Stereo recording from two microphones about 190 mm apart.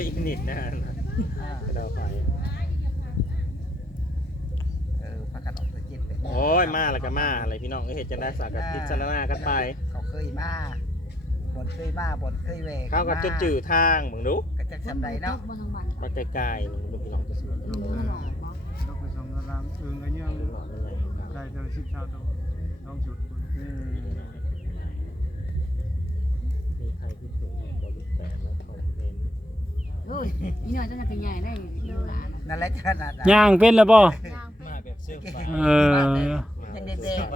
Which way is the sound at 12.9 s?
45° left (ahead or behind).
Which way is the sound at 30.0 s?
45° left (ahead or behind).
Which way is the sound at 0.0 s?
50° left (ahead or behind).